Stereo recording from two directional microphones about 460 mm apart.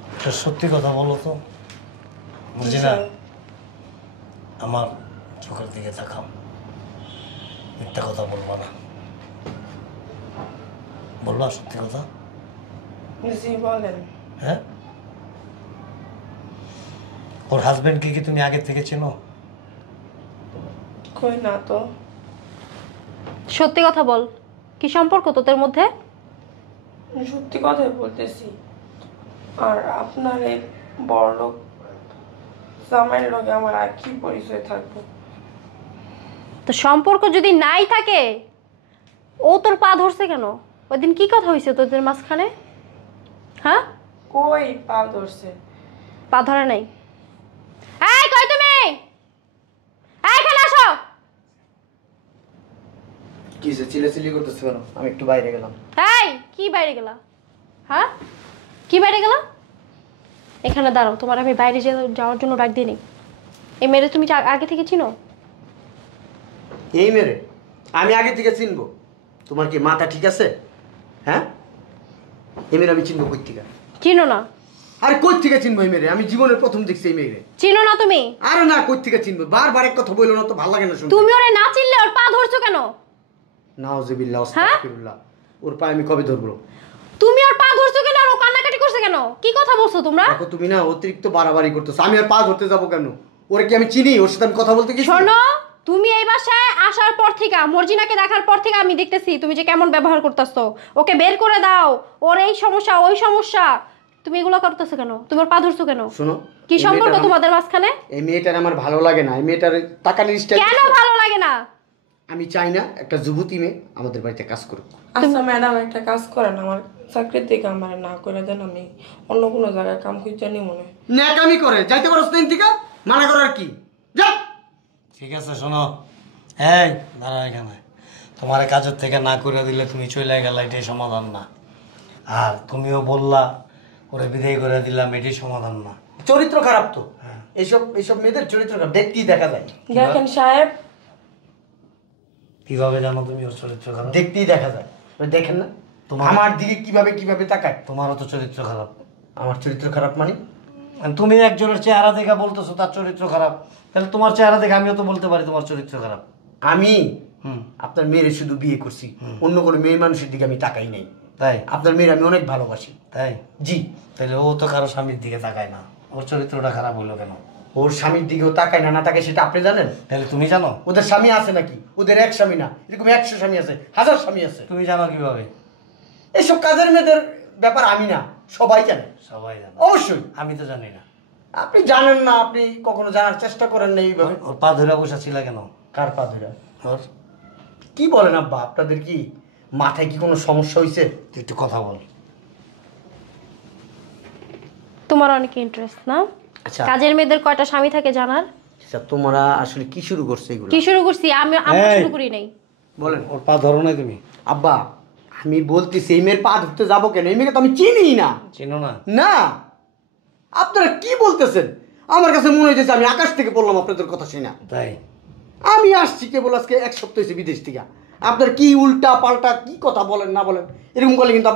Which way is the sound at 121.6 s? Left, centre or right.
Left.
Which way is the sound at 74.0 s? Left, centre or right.
Right.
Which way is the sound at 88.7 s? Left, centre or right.
Centre.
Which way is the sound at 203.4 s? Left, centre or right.
Centre.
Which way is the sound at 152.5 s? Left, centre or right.
Left.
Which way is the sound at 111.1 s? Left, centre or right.
Right.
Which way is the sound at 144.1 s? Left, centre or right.
Left.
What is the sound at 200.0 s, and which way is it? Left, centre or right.
Speech, centre.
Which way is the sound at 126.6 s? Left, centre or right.
Left.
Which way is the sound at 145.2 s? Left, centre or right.
Left.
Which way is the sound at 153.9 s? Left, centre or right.
Left.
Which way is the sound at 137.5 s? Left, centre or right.
Left.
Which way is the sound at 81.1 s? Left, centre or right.
Right.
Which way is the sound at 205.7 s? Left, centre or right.
Centre.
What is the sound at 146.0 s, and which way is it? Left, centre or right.
A man's voice, left.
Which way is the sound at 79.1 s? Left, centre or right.
Left.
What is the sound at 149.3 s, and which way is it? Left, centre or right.
Speech, left.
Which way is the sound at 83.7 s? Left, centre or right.
Centre.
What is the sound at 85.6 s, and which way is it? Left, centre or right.
A man's voice, left.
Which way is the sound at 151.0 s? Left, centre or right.
Left.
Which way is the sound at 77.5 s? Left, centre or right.
Right.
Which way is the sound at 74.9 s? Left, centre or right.
Left.